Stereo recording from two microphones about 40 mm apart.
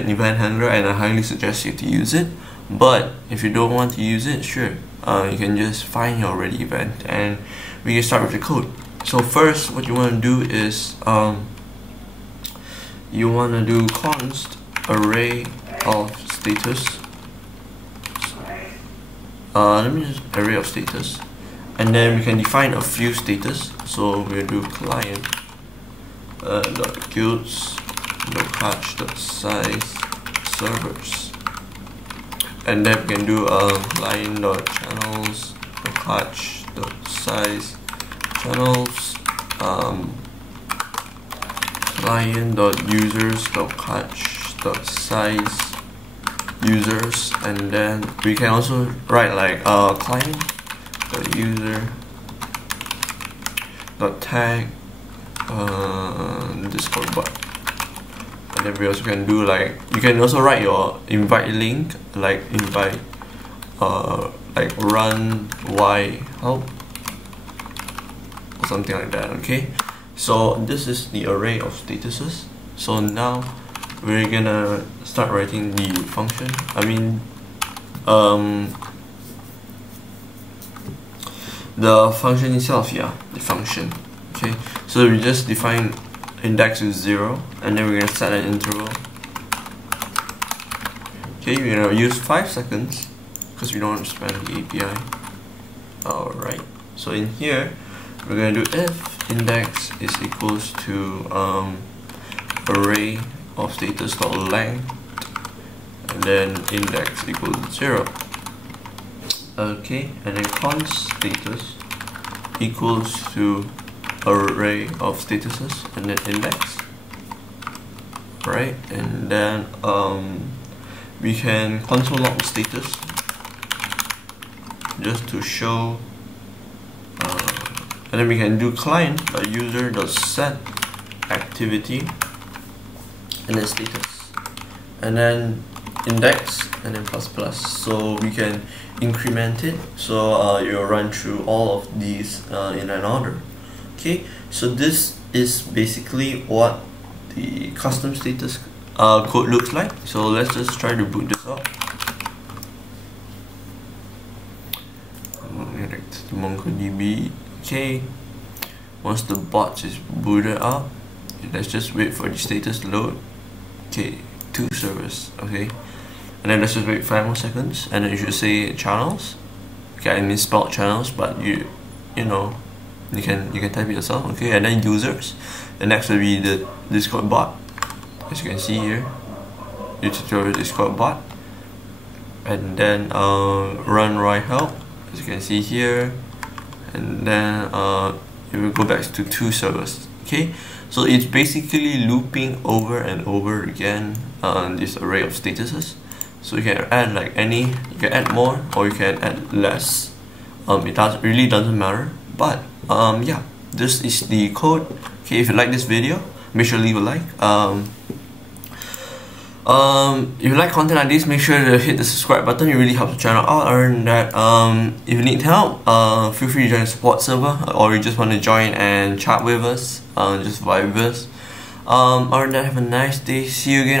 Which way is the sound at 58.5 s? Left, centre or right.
Centre.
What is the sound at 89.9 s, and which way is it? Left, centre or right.
Computer keyboard, centre.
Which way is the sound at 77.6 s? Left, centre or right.
Centre.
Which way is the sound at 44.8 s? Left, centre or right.
Centre.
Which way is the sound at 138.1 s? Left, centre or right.
Centre.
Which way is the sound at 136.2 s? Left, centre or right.
Centre.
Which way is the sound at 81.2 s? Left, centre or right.
Centre.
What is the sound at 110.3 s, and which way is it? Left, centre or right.
Speech, centre.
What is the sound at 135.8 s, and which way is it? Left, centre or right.
Typing, centre.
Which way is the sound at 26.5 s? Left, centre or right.
Centre.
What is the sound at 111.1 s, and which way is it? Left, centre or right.
Typing, centre.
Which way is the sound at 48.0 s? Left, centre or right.
Centre.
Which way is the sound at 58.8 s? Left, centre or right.
Centre.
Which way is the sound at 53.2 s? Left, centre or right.
Centre.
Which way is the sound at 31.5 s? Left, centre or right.
Centre.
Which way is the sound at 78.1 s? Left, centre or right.
Centre.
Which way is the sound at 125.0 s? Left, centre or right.
Centre.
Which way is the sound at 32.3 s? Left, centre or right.
Centre.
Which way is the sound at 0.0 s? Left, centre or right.
Centre.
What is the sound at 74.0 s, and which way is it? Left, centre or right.
Speech, centre.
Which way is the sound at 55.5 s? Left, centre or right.
Centre.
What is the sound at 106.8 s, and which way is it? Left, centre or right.
Speech, centre.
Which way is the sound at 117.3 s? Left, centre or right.
Centre.